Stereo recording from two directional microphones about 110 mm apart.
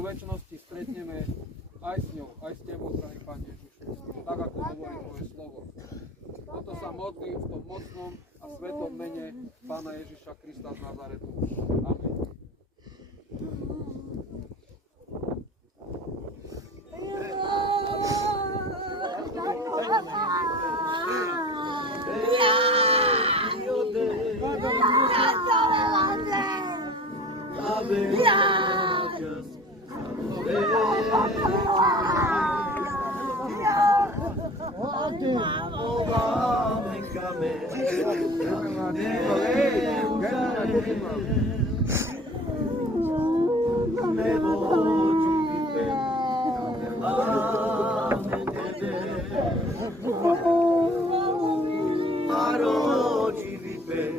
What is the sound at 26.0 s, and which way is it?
Child singing, 40° right (ahead or behind).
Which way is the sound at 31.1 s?
35° right (ahead or behind).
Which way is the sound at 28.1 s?
55° right (ahead or behind).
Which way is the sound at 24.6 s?
50° right (ahead or behind).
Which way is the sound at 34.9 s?
40° right (ahead or behind).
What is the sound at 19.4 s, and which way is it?
Chatter, 35° right (ahead or behind).